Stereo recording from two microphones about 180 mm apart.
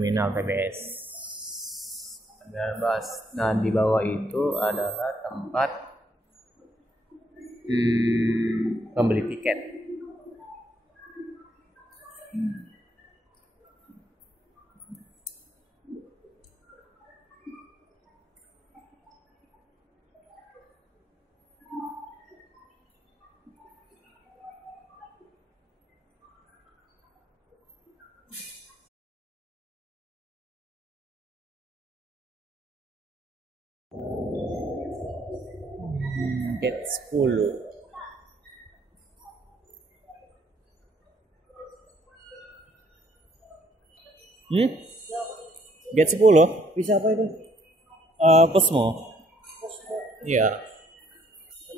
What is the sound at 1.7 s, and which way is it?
Speech, centre (ahead or behind).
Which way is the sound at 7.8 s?
20° right (ahead or behind).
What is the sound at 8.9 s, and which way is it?
A man's voice, 5° right (ahead or behind).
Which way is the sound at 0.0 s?
15° right (ahead or behind).